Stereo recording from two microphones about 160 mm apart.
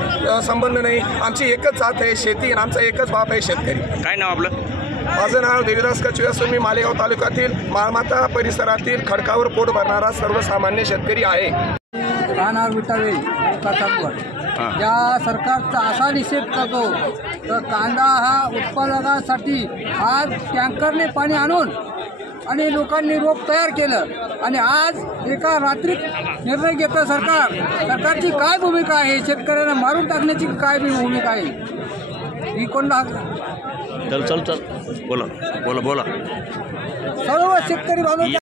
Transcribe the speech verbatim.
संबंध नाही, आमची एकच जात आहे शेती आणि आमचा एकच बाप आहे शेतकरी। काय नाव आपलं? माझं नाव देवीदास कचवे असून मी मालेगाव तालुक्यातील माळमाता परिसरातील खडकावर पोट भरणारा सर्वसामान्य शेतकरी आहे। राहणार विटावे या सरकारचा असा निषेध करतो तर कांदा हा उत्पादनासाठी आज टँकरने पाणी आणून आणि लोकांनी रोप तयार केलं आणि आज एका रात्रीत निर्णय घेतं सरकार। सरकारची काय भूमिका आहे? शेतकऱ्यांना मारून टाकण्याची काय भूमिका आहे ही कोणला? चल चल चल बोला बोला बोला सर्व शेतकरी बांधव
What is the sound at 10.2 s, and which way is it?
Speech, 15° right (ahead or behind).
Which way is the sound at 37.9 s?
45° right (ahead or behind).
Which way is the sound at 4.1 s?
15° right (ahead or behind).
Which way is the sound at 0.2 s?
30° right (ahead or behind).